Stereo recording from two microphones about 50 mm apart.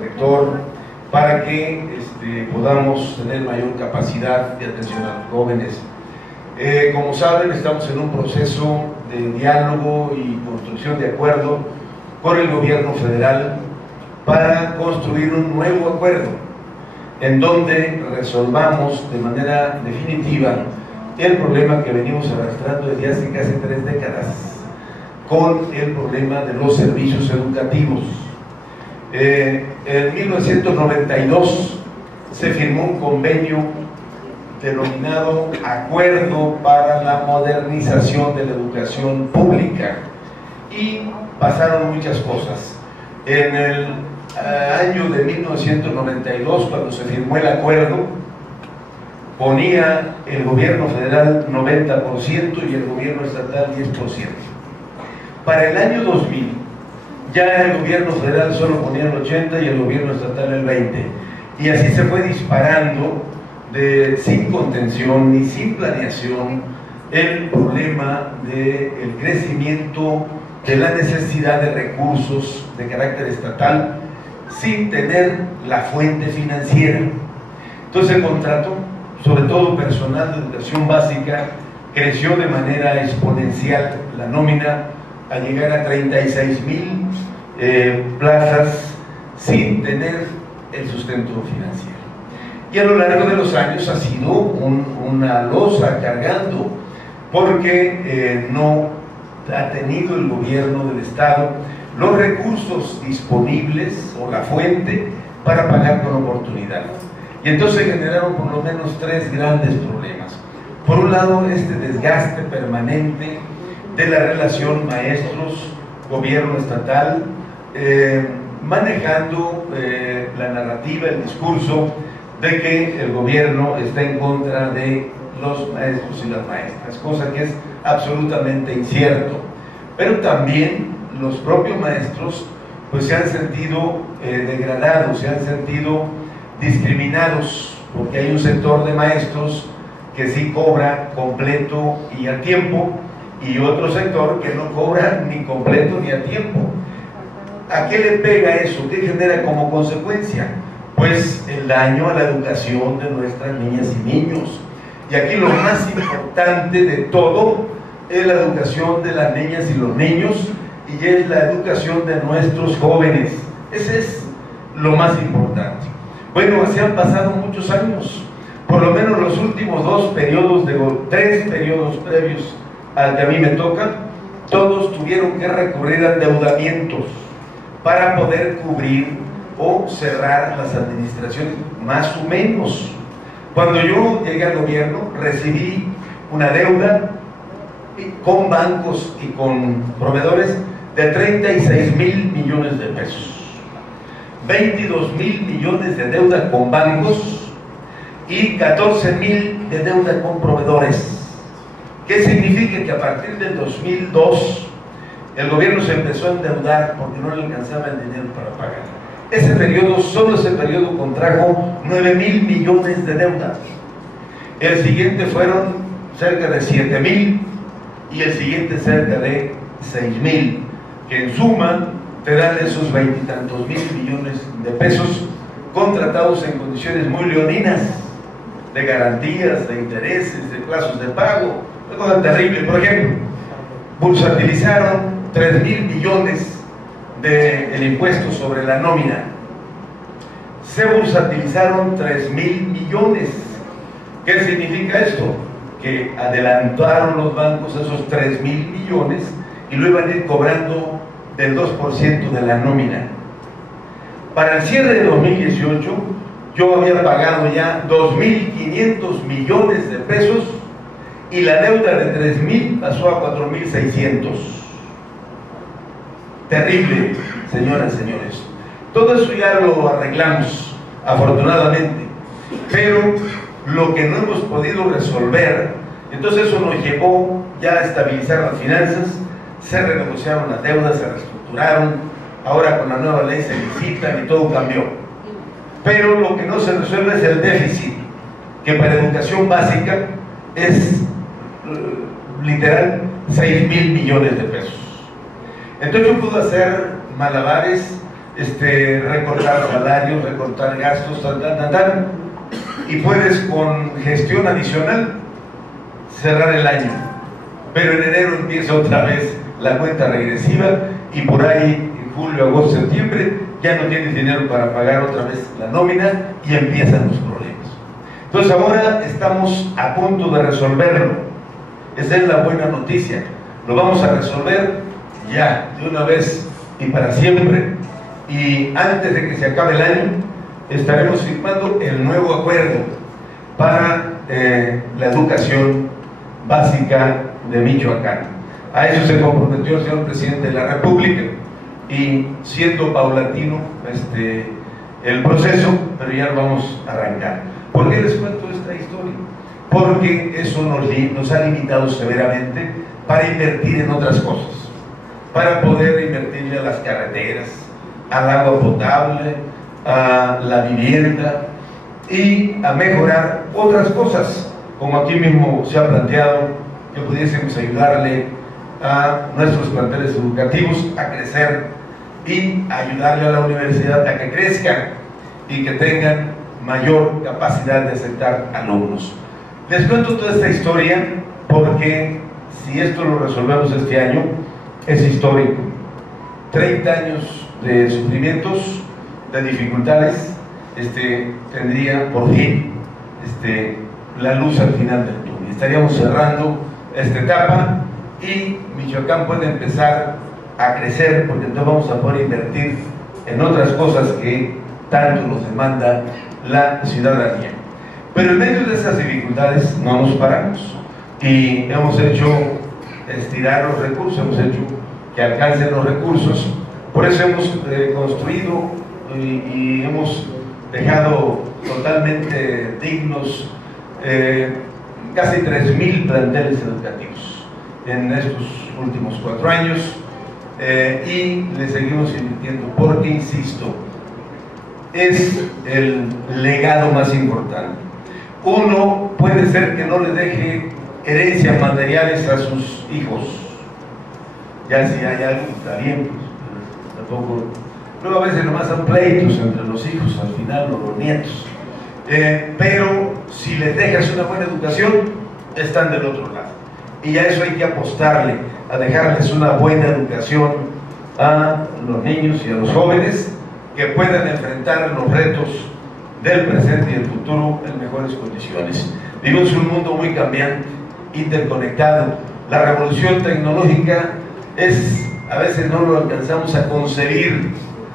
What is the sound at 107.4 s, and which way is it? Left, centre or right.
A man's voice, left.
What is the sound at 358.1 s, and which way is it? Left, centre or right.
A man's voice, left.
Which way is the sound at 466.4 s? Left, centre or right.
Left.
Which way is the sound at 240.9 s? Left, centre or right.
Left.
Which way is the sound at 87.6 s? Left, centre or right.
Left.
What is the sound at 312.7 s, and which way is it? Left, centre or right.
A man's voice, left.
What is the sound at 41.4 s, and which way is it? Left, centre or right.
A man's voice, left.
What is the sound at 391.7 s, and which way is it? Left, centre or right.
A man's voice, left.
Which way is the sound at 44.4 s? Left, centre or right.
Left.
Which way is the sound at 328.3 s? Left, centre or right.
Left.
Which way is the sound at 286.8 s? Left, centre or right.
Left.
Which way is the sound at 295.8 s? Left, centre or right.
Left.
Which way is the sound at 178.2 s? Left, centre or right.
Left.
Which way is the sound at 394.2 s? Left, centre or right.
Left.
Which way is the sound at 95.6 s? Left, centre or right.
Left.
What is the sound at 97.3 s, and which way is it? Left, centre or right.
A man's voice, left.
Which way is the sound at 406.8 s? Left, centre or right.
Left.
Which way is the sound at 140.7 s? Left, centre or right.
Centre.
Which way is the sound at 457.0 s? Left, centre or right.
Left.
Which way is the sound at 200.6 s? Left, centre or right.
Left.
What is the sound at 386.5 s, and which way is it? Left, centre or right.
A man's voice, left.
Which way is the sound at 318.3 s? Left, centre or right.
Left.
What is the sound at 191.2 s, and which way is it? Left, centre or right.
A man's voice, left.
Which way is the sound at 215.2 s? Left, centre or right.
Left.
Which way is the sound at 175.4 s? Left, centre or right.
Left.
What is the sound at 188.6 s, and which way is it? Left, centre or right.
A man's voice, left.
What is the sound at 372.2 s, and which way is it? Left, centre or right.
A man's voice, left.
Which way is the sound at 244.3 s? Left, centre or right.
Left.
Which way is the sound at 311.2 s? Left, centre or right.
Left.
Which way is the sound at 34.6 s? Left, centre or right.
Left.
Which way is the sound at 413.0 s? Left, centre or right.
Left.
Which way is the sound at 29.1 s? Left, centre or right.
Left.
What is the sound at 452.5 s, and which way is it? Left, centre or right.
A man's voice, left.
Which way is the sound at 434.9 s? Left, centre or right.
Left.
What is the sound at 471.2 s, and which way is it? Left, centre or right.
A man's voice, left.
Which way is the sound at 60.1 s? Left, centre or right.
Left.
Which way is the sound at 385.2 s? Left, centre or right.
Centre.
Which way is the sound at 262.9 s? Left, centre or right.
Left.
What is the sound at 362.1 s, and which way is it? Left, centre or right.
A man's voice, left.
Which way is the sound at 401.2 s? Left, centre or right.
Centre.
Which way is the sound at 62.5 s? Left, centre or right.
Centre.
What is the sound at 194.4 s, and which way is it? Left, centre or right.
A man's voice, left.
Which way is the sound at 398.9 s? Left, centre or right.
Left.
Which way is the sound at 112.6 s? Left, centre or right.
Centre.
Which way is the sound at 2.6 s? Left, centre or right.
Centre.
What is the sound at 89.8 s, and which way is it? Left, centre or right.
Speech, left.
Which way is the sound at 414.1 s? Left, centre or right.
Left.